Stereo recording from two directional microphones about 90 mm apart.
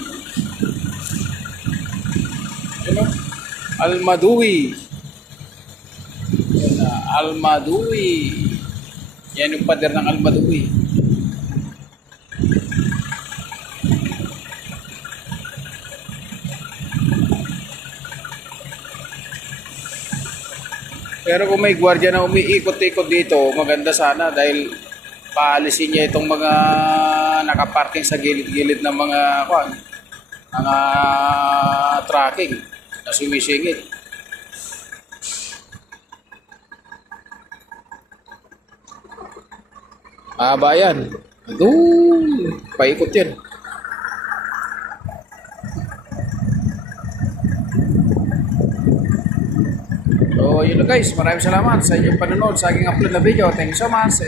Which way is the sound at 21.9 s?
20° right (ahead or behind).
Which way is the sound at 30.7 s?
15° right (ahead or behind).